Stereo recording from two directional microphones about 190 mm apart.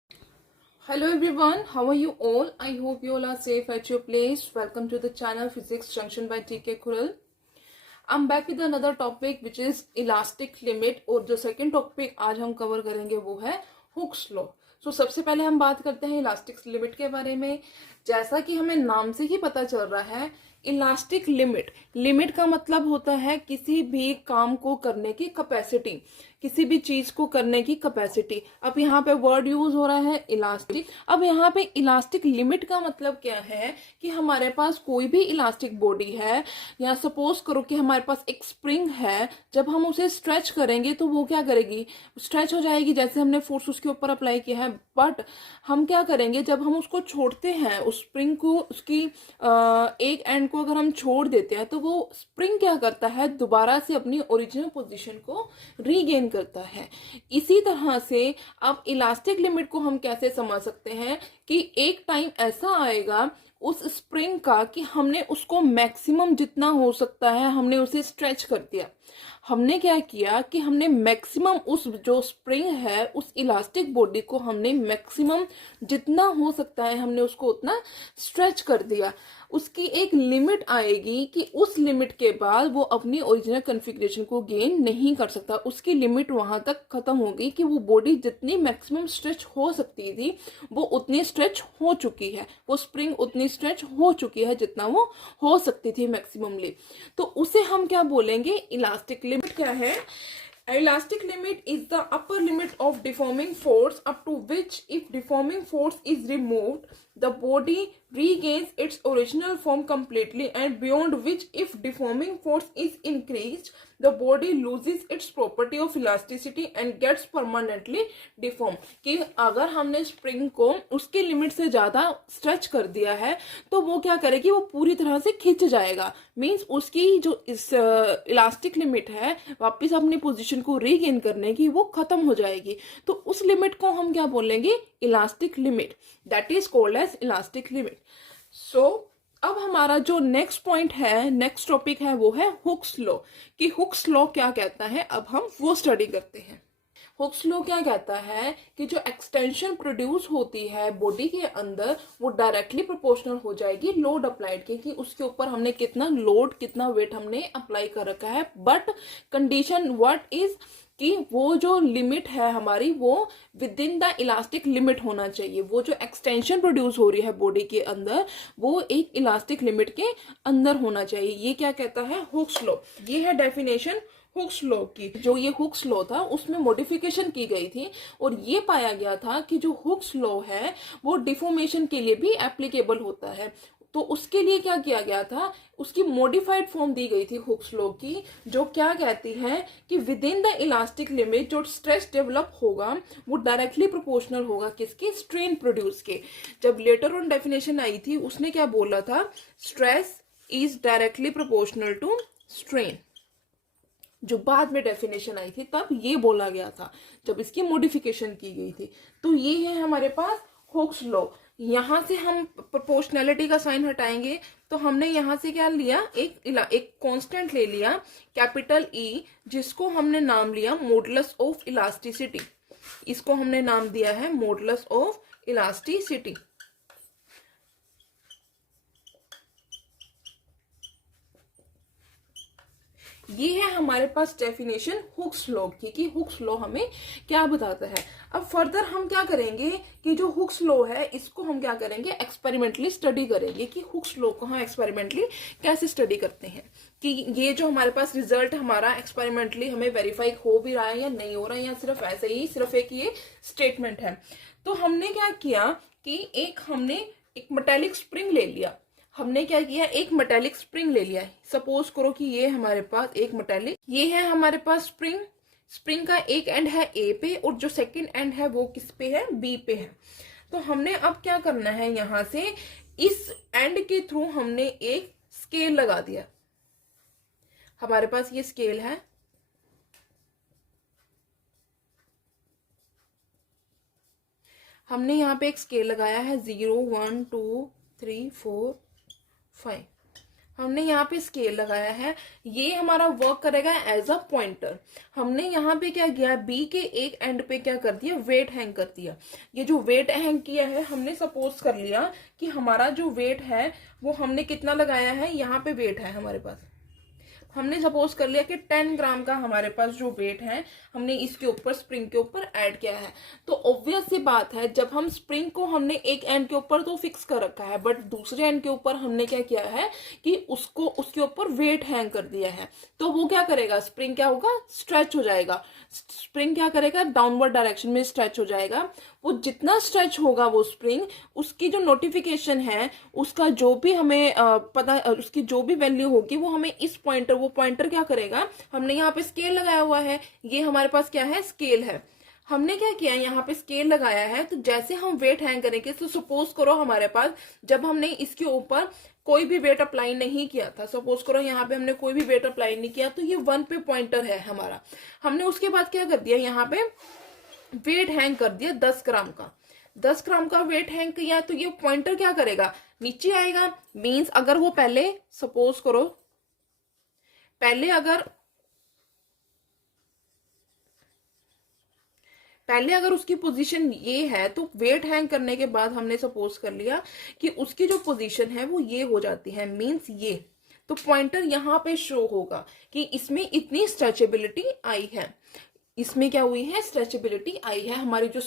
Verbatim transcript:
Hello everyone, how are you all? I hope you all are safe at your place. Welcome to the channel Physics Junction by T K Khural. I'm back with another topic which is elastic limit. और जो second topic आज हम cover करेंगे वो है Hooke's law. So सबसे पहले हम बात करते हैं इलास्टिक लिमिट के बारे में. जैसा कि हमें नाम से ही पता चल रहा है, इलास्टिक लिमिट लिमिट का मतलब होता है किसी भी काम को करने की कैपेसिटी, किसी भी चीज को करने की कैपेसिटी. अब यहाँ पे वर्ड यूज हो रहा है इलास्टिक. अब यहाँ पे इलास्टिक लिमिट का मतलब क्या है कि हमारे पास कोई भी इलास्टिक बॉडी है, या सपोज करो कि हमारे पास एक स्प्रिंग है. जब हम उसे स्ट्रेच करेंगे तो वो क्या करेगी, स्ट्रेच हो जाएगी जैसे हमने फोर्स उसके ऊपर अप्लाई किया है. बट हम क्या करेंगे, जब हम उसको छोड़ते हैं, उस स्प्रिंग को, उसकी आ, एक एंड को अगर हम छोड़ देते हैं तो वो स्प्रिंग क्या करता है, दोबारा से अपनी ओरिजिनल पोजीशन को रीगेन करता है. इसी तरह से अब इलास्टिक लिमिट को हम कैसे समझ सकते हैं कि एक टाइम ऐसा आएगा उस स्प्रिंग का कि हमने उसको मैक्सिमम जितना हो सकता है हमने उसे स्ट्रेच कर दिया. हमने क्या किया कि हमने मैक्सिमम उस जो स्प्रिंग है, उस इलास्टिक बॉडी को हमने मैक्सिमम जितना हो सकता है हमने उसको उतना स्ट्रेच कर दिया. उसकी एक लिमिट आएगी कि उस लिमिट के बाद वो अपनी ओरिजिनल कॉन्फ़िगरेशन को गेन नहीं कर सकता. उसकी लिमिट वहां तक खत्म होगी कि वो बॉडी जितनी मैक्सिमम स्ट्रेच हो सकती थी वो उतनी स्ट्रेच हो चुकी है, वो स्प्रिंग उतनी स्ट्रेच हो चुकी है जितना वो हो सकती थी मैक्सिममली. तो उसे हम क्या बोलेंगे, इलास्टिक लिमिट. क्या है elastic limit? Is the upper limit of deforming force up to which if deforming force is removed the body regains its original form completely, and beyond which if deforming force is increased the body loses its property of elasticity and gets permanently deformed. कि अगर हमने spring को उसके limit से ज्यादा stretch कर दिया है तो वो क्या करेगी, वो पूरी तरह से खिंच जाएगा. मींस उसकी जो इस इलास्टिक लिमिट है वापस अपनी पोजीशन को रीगेन करने की, वो खत्म हो जाएगी. तो उस लिमिट को हम क्या बोलेंगे, elastic limit. That is called as elastic limit. सो अब हमारा जो नेक्स्ट पॉइंट है, नेक्स्ट टॉपिक है, वो है हुक्स लॉ. कि हुक्स लॉ क्या कहता है, अब हम वो स्टडी करते हैं. हुक्स लॉ क्या कहता है कि जो एक्सटेंशन प्रोड्यूस होती है बॉडी के अंदर वो डायरेक्टली प्रोपोर्शनल हो जाएगी लोड अप्लाइड के, कि उसके ऊपर हमने कितना लोड, कितना वेट हमने अप्लाई कर रखा है. बट कंडीशन व्हाट इज कि वो जो लिमिट है हमारी वो with in the elastic limit होना चाहिए. वो जो एक्सटेंशन प्रोड्यूस हो रही है बॉडी के अंदर वो एक इलास्टिक लिमिट के अंदर होना चाहिए. ये क्या कहता है, हुक्स लॉ. ये है डेफिनेशन हुक्स लॉ की. जो ये हुक्स लॉ था उसमें मॉडिफिकेशन की गई थी और ये पाया गया था कि जो हुक्स लॉ है वो डिफॉर्मेशन के लिए भी एप्लीकेबल होता है. तो उसके लिए क्या किया गया था, उसकी मॉडिफाइड फॉर्म दी गई थी हुक्स लॉ की, जो क्या कहती है कि with in the elastic limit जो स्ट्रेस डेवलप होगा वो डायरेक्टली प्रोपोर्शनल होगा किसके, स्ट्रेन प्रोड्यूस के. जब लेटर ऑन डेफिनेशन आई थी उसने क्या बोला था, stress is directly proportional to strain. जो बाद में डेफिनेशन आई थी तब ये बोला गया था, जब इसकी मॉडिफिकेशन की गई थी। तो ये है हमारे पास हुक्स लॉ। यहाँ से हम प्रोपोर्शनैलिटी का साइन हटाएंगे तो हमने यहाँ से क्या लिया, एक एक कांस्टेंट ले लिया कैपिटल ई, जिसको हमने नाम लिया मॉडुलस ऑफ इलास्टिसिटी। इसको हमने नाम दिया है मॉडुलस ऑफ इलास्टिसिटी। ये है हमारे पास डेफिनेशन हुक्स लॉ की कि हुक्स लॉ हमें क्या बताता है। अब फर्दर हम क्या करेंगे कि जो हुक्स लॉ है इसको हम क्या करेंगे, एक्सपेरिमेंटली स्टडी करेंगे कि हुक्स लॉ को हम एक्सपेरिमेंटली कैसे स्टडी करते हैं, कि ये जो हमारे पास रिजल्ट हमारा एक्सपेरिमेंटली हमें वेरीफाई हो भी रहा है या नहीं हो रहा है, या सिर्फ ऐसे ही सिर्फ एक ये स्टेटमेंट है। तो हमने क्या किया कि एक हमने एक मेटेलिक स्प्रिंग ले लिया। हमने क्या किया, एक मेटेलिक स्प्रिंग ले लिया। सपोज करो कि ये हमारे पास एक मेटेलिक, ये है हमारे पास स्प्रिंग। स्प्रिंग का एक एंड है ए पे और जो सेकंड एंड है वो किस पे है, बी पे है। तो हमने अब क्या करना है, यहां से इस एंड के थ्रू हमने एक स्केल लगा दिया। हमारे पास ये स्केल है, हमने यहाँ पे एक स्केल लगाया है zero one two three four five, हमने यहाँ पे स्केल लगाया है। ये हमारा वर्क करेगा एज अ पॉइंटर। हमने यहाँ पे क्या किया, बी के एक एंड पे क्या कर दिया, वेट हैंग कर दिया। ये जो वेट हैंग किया है हमने सपोज कर लिया कि हमारा जो वेट है वो हमने कितना लगाया है, यहाँ पे वेट है हमारे पास, हमने सपोज कर लिया कि टेन ग्राम का हमारे पास जो वेट है हमने इसके ऊपर स्प्रिंग के ऊपर ऐड किया है। तो ऑब्वियस सी बात है, जब हम स्प्रिंग को हमने एक एंड के ऊपर तो फिक्स कर रखा है, बट दूसरे एंड के ऊपर हमने क्या किया है कि उसको उसके ऊपर वेट हैंग कर दिया है। तो वो क्या करेगा, स्प्रिंग क्या होगा, स्ट्रेच हो जाएगा। स्प्रिंग क्या करेगा, डाउनवर्ड डायरेक्शन में स्ट्रेच हो जाएगा। वो जितना स्ट्रेच होगा वो स्प्रिंग, उसकी जो नोटिफिकेशन है उसका जो भी हमें आ, पता उसकी जो भी वैल्यू होगी वो हमें इस पॉइंटर वो पॉइंटर क्या करेगा, हमने यहाँ पे स्केल लगाया हुआ है, ये हमारे पास क्या है, स्केल है। हमने क्या किया, यहाँ पे स्केल लगाया है। तो जैसे हम वेट हैंग करेंगे, तो सपोज करो हमारे पास जब हमने इसके ऊपर कोई भी वेट अप्लाई नहीं किया था, सपोज करो यहाँ पे हमने कोई भी वेट अप्लाई नहीं किया, तो ये वन पे पॉइंटर है हमारा। हमने उसके बाद क्या कर दिया, यहाँ पे वेट हैंग कर दिया दस ग्राम का। दस ग्राम का वेट हैंग किया तो ये पॉइंटर क्या करेगा, नीचे आएगा। मींस अगर वो पहले सपोज करो पहले अगर पहले अगर उसकी पोजीशन ये है, तो वेट हैंग करने के बाद हमने सपोज कर लिया कि उसकी जो पोजीशन है वो ये हो जाती है, मींस ये। तो पॉइंटर यहाँ पे शो होगा कि इसमें इतनी स्ट्रेचेबिलिटी आई है, इसमें क्या हुई है, स्ट्रेचेबिलिटी आई है। हमारी जो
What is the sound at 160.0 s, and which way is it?
Speech, 30° left (ahead or behind).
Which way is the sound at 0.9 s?
20° left (ahead or behind).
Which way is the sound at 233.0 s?
45° left (ahead or behind).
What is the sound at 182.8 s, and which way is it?
A woman's voice, 30° left (ahead or behind).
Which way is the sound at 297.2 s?
50° left (ahead or behind).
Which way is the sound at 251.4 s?
25° left (ahead or behind).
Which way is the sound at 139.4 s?
25° left (ahead or behind).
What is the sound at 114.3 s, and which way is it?
Speech, 25° left (ahead or behind).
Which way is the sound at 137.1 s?
30° left (ahead or behind).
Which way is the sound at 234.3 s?
15° left (ahead or behind).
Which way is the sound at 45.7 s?
30° left (ahead or behind).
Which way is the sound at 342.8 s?
40° left (ahead or behind).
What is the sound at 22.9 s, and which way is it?
Speech, 35° left (ahead or behind).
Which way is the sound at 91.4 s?
30° left (ahead or behind).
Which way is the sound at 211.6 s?
25° left (ahead or behind).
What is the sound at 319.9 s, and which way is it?
A woman's voice, 30° left (ahead or behind).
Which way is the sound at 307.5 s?
50° left (ahead or behind).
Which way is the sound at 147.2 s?
25° left (ahead or behind).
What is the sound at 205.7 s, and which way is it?
Speech, 30° left (ahead or behind).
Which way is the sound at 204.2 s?
40° left (ahead or behind).